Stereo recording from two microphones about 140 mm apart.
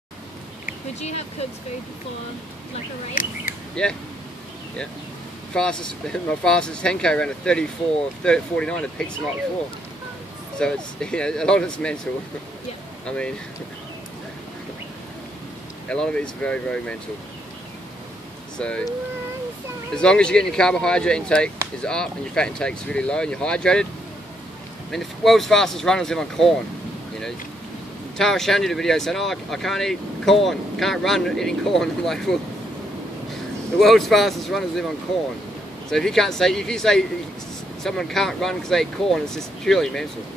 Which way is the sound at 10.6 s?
5° left (ahead or behind).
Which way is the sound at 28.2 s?
5° left (ahead or behind).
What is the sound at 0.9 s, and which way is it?
Speech, 50° left (ahead or behind).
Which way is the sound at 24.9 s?
Centre (ahead or behind).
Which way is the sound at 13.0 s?
5° left (ahead or behind).